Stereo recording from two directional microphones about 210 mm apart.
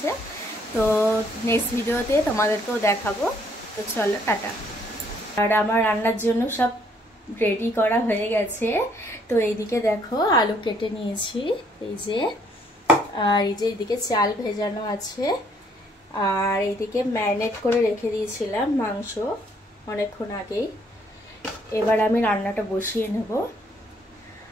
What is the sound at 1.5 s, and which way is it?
A woman's voice, 10° left (ahead or behind).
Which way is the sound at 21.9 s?
10° left (ahead or behind).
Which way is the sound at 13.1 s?
20° left (ahead or behind).